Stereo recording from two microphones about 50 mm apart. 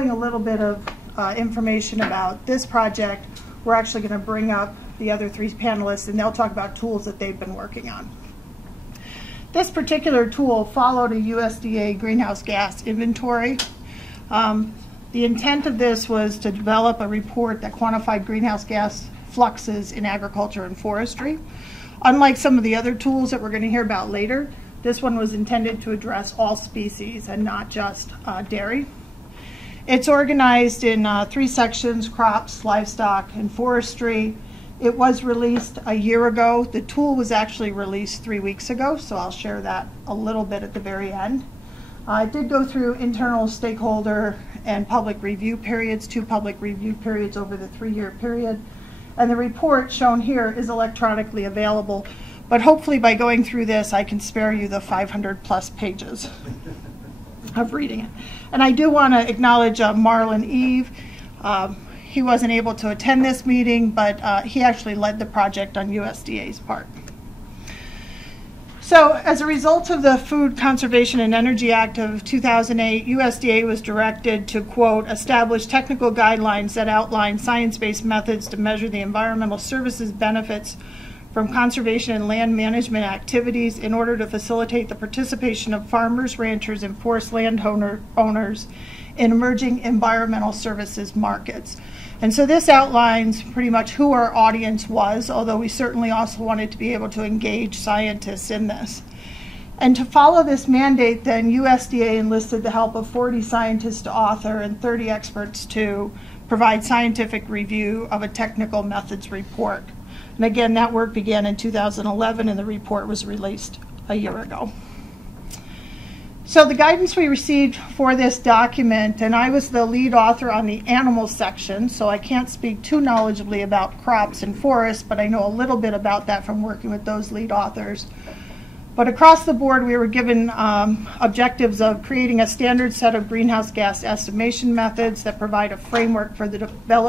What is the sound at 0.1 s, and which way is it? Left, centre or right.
Speech, left.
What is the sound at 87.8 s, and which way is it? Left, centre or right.
A woman's voice, centre.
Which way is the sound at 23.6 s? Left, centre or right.
Left.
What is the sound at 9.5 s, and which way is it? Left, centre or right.
A woman's voice, left.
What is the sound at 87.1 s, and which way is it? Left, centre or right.
Speech, right.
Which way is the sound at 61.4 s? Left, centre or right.
Centre.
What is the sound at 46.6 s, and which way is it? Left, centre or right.
A woman's voice, left.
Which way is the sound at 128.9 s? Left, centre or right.
Centre.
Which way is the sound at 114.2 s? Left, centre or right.
Centre.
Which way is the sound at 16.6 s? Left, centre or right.
Centre.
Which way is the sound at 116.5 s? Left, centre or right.
Centre.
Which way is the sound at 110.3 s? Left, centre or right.
Centre.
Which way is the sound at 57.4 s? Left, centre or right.
Left.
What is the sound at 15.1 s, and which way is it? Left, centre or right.
A woman's voice, left.